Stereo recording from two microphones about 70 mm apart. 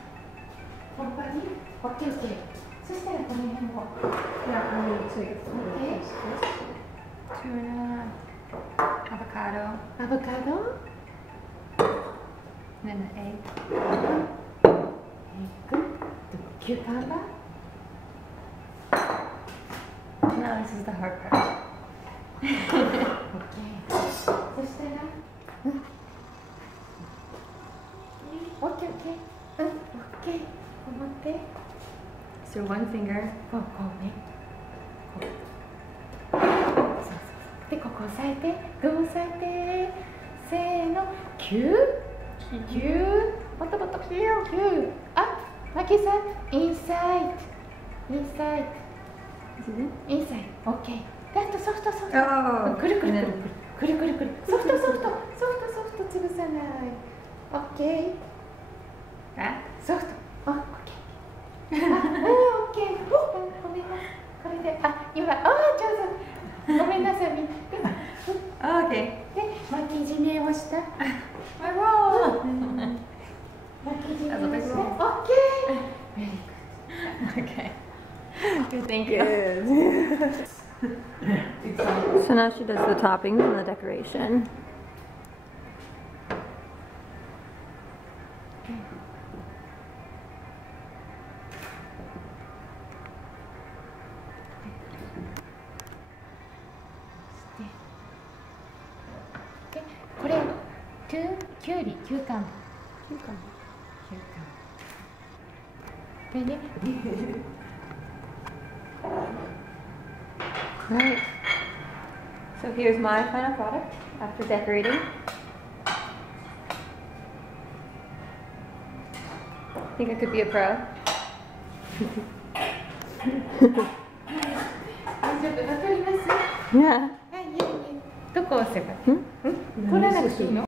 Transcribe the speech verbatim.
Company, okay, okay. So stay at home. Yeah, I'm going to take a photo. Okay. Tuna, avocado. Avocado? And then the egg. Egg. The cucumber. No, this is the hard part. Okay. So stay now. Okay, okay. Okay. So one finger. こうこうね。こう。そうそうそう。でここ押さえて。どう押さえて。せーの。キュー。キュー。ボトボトキュー。キュー。あ、like you said, inside. Inside. Inside. Okay. であとソフトソフト。くるくるくるくるくるくる。ソフトソフトソフトソフト潰さない。Okay. あ、ソフト。あ、OK。あ、うん、OK。ごめんなさい。これで、あ、今、あ、上手。ごめんなさい。OK。で、巻き締めをした。My roll。巻き締めをした。OK。Very good. Okay. Good, thank you. So now she does the toppings and the decoration. Cucumber. Cucumber. Cucumber. Ready? Right. So here's my final product after decorating. Think I could be a pro? Yeah. どこ押せばいい？取らなくていいの？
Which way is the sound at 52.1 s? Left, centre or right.
Centre.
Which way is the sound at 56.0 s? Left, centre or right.
Right.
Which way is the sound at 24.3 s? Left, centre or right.
Left.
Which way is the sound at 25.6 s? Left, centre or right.
Left.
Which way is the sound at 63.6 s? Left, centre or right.
Right.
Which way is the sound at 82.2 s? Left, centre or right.
Left.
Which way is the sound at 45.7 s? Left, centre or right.
Centre.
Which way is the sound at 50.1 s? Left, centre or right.
Right.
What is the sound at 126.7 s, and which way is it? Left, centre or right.
A woman's voice, left.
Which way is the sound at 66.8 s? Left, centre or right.
Centre.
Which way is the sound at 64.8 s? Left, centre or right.
Right.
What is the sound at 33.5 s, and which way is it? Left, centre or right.
Female singing, right.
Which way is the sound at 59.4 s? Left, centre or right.
Centre.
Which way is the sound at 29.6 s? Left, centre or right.
Right.